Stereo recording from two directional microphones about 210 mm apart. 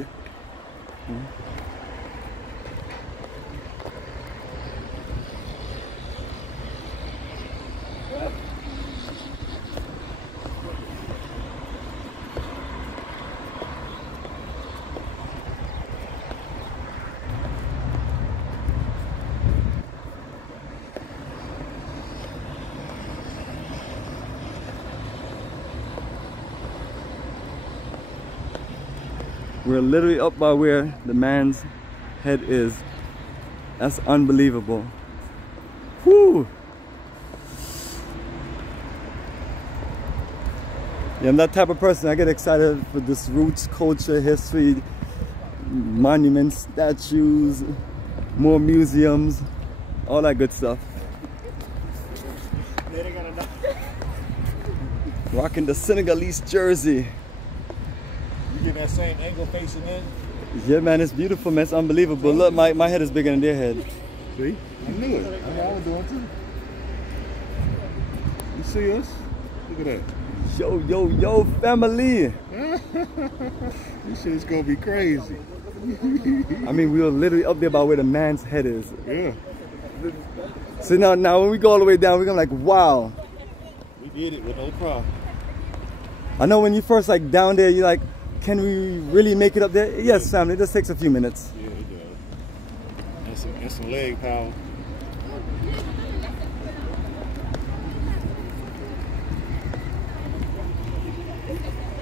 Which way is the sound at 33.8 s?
10° left (ahead or behind).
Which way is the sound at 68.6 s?
55° left (ahead or behind).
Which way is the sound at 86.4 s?
15° left (ahead or behind).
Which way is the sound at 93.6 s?
45° left (ahead or behind).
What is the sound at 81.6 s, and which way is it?
A man's voice, 10° left (ahead or behind).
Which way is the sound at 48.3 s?
10° left (ahead or behind).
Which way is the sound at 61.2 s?
5° right (ahead or behind).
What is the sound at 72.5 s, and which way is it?
Speech, 50° left (ahead or behind).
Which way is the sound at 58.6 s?
25° left (ahead or behind).